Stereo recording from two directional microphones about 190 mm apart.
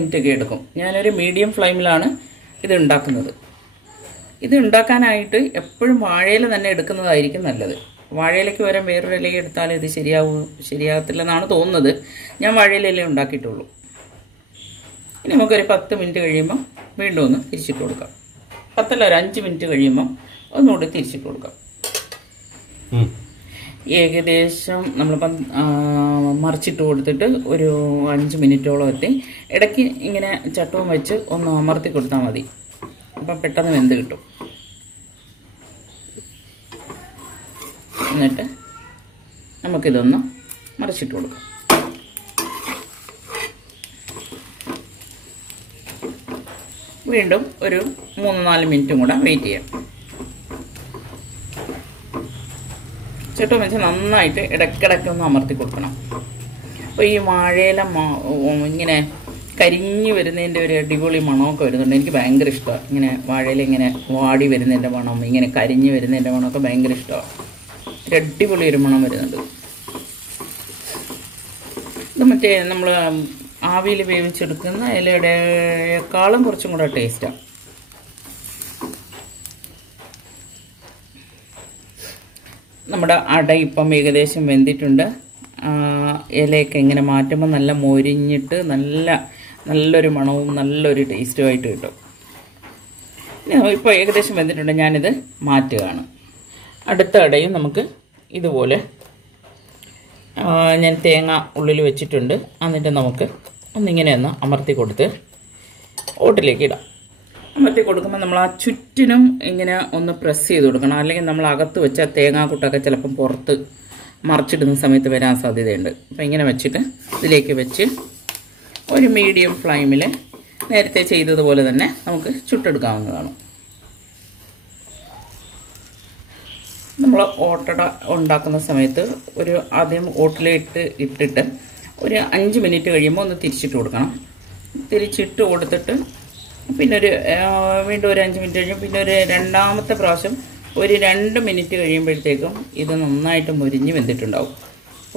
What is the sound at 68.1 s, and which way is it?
Speech, 50° right (ahead or behind).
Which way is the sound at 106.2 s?
35° right (ahead or behind).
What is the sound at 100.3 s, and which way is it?
Speech, 40° right (ahead or behind).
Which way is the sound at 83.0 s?
40° right (ahead or behind).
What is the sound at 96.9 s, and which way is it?
Speech, 30° right (ahead or behind).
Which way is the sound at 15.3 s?
50° right (ahead or behind).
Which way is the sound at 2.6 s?
45° right (ahead or behind).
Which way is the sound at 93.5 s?
45° right (ahead or behind).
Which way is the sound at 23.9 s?
50° right (ahead or behind).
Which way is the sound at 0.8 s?
40° right (ahead or behind).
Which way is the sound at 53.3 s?
50° right (ahead or behind).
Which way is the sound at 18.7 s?
30° right (ahead or behind).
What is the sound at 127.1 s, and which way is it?
Speech, 50° right (ahead or behind).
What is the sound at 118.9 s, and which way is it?
Speech, 55° right (ahead or behind).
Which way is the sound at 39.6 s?
45° right (ahead or behind).